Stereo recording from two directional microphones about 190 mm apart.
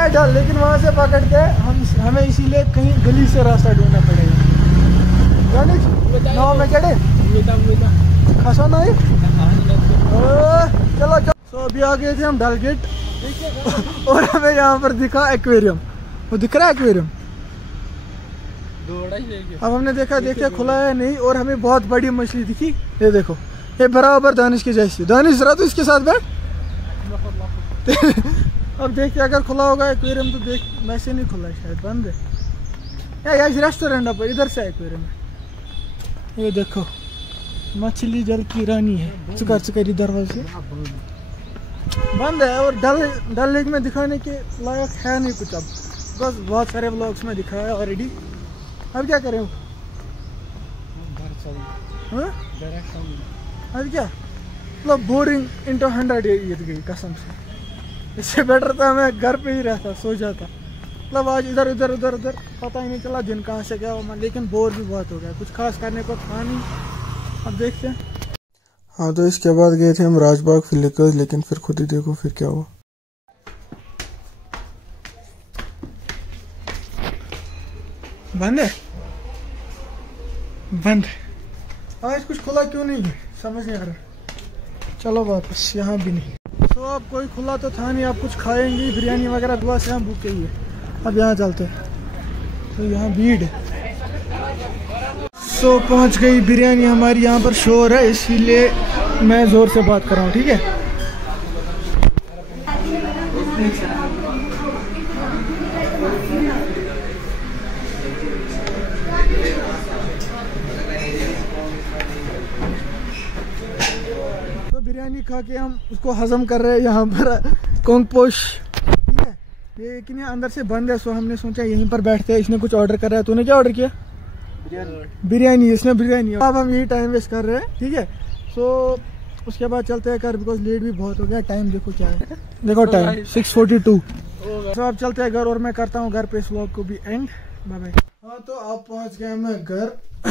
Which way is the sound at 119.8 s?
10° left (ahead or behind).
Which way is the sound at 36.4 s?
5° left (ahead or behind).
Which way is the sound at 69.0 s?
15° left (ahead or behind).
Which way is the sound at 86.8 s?
5° left (ahead or behind).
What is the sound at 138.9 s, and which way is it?
Speech, 15° left (ahead or behind).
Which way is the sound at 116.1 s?
15° left (ahead or behind).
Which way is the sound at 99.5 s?
20° right (ahead or behind).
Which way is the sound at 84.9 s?
5° left (ahead or behind).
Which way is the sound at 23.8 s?
5° left (ahead or behind).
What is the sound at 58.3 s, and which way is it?
A man's voice, 5° left (ahead or behind).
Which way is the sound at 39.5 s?
20° left (ahead or behind).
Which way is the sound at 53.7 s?
10° left (ahead or behind).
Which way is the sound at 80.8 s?
10° left (ahead or behind).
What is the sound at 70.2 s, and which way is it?
Speech, 15° left (ahead or behind).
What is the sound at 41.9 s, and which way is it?
A man's voice, 5° left (ahead or behind).